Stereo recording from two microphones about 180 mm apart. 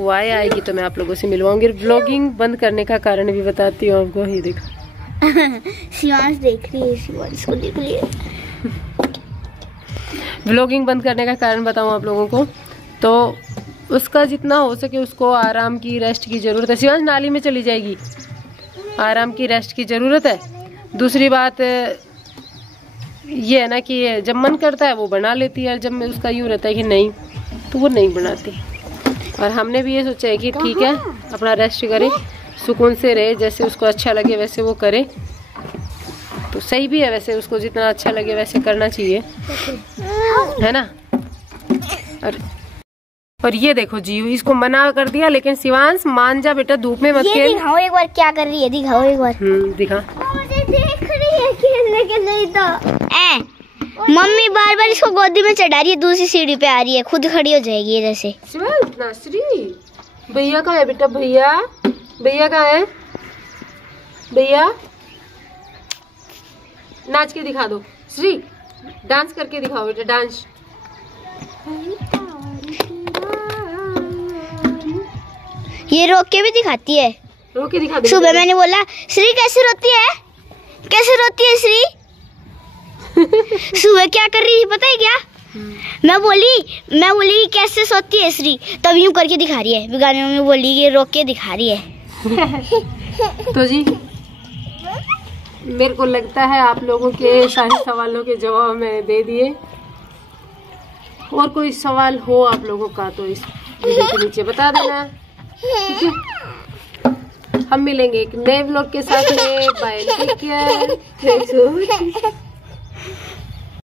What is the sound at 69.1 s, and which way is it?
A woman's voice, 15° right (ahead or behind).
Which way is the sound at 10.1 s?
5° left (ahead or behind).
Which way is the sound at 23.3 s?
5° left (ahead or behind).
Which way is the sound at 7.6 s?
30° right (ahead or behind).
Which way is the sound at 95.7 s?
20° right (ahead or behind).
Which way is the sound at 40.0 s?
15° right (ahead or behind).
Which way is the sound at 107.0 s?
10° left (ahead or behind).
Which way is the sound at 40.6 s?
5° left (ahead or behind).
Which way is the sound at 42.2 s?
5° left (ahead or behind).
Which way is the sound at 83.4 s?
Centre (ahead or behind).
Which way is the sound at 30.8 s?
Centre (ahead or behind).